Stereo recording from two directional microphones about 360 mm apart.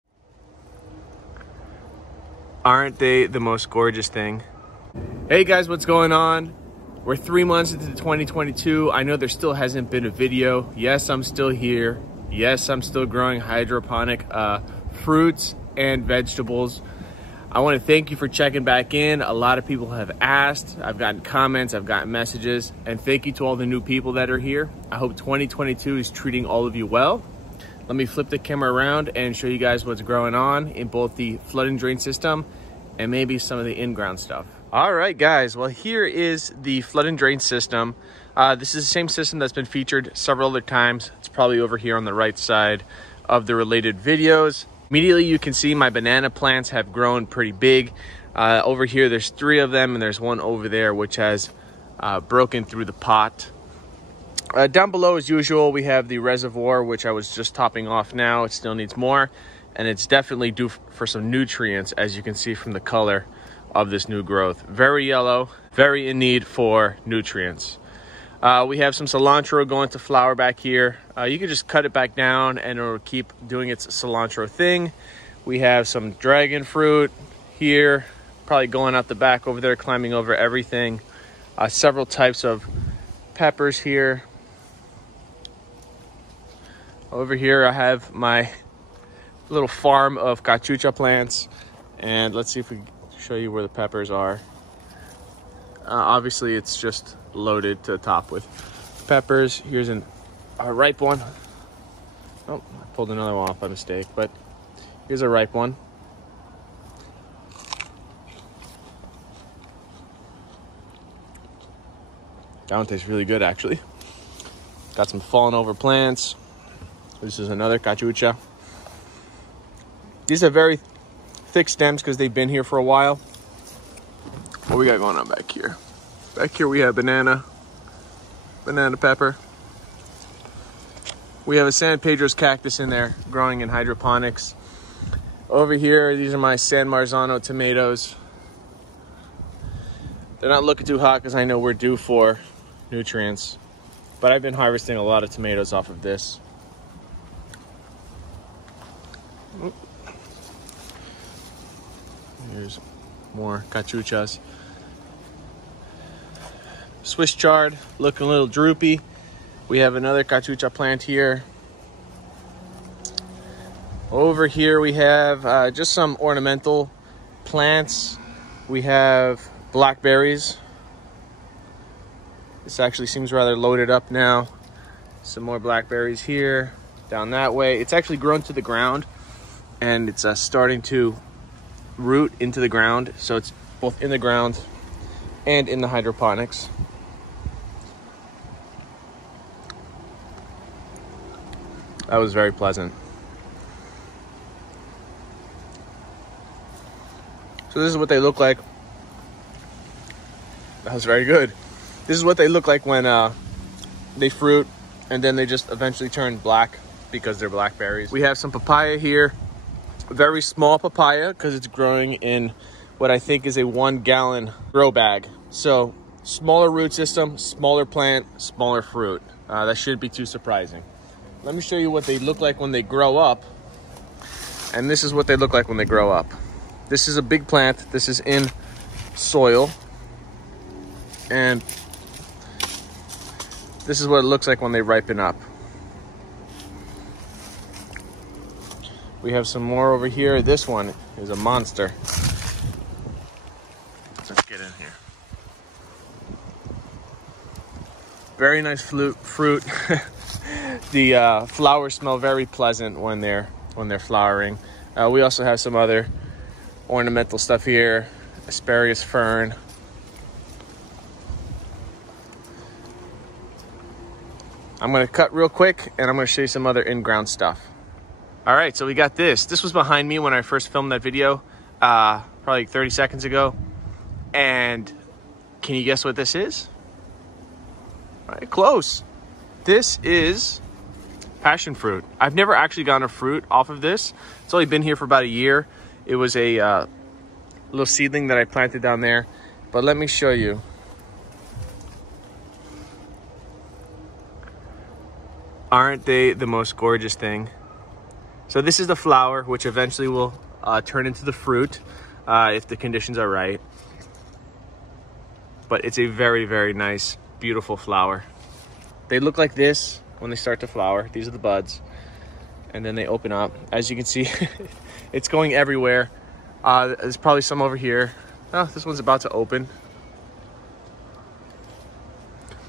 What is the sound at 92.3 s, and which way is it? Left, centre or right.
Speech, right.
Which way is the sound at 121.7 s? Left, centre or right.
Centre.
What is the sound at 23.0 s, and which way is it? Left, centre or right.
Speech, centre.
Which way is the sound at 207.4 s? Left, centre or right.
Centre.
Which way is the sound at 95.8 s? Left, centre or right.
Centre.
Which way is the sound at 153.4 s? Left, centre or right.
Centre.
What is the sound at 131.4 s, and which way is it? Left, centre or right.
A man's voice, centre.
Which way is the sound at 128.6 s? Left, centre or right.
Centre.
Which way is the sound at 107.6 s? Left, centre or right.
Centre.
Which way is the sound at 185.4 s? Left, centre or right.
Centre.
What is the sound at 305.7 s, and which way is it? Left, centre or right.
Speech, centre.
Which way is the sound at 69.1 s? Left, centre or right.
Centre.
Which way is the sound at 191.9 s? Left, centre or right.
Centre.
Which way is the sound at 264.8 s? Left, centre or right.
Centre.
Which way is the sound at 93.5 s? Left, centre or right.
Centre.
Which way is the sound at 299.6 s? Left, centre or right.
Centre.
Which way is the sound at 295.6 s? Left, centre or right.
Centre.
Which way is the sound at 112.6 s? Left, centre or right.
Centre.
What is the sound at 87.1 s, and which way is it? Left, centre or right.
Speech, centre.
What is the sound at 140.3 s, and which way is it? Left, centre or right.
Speech, centre.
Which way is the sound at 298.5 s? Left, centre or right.
Centre.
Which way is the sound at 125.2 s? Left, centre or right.
Centre.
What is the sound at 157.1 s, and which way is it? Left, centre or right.
Speech, centre.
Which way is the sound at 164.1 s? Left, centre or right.
Centre.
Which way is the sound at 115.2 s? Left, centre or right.
Centre.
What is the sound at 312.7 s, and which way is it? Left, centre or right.
Speech, centre.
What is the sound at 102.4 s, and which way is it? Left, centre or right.
Speech, centre.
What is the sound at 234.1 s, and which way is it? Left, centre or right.
Speech, centre.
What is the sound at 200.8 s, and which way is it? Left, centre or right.
Speech, centre.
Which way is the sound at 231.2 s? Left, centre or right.
Centre.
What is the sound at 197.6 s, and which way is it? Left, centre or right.
Speech, centre.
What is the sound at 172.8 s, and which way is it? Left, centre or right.
Speech, centre.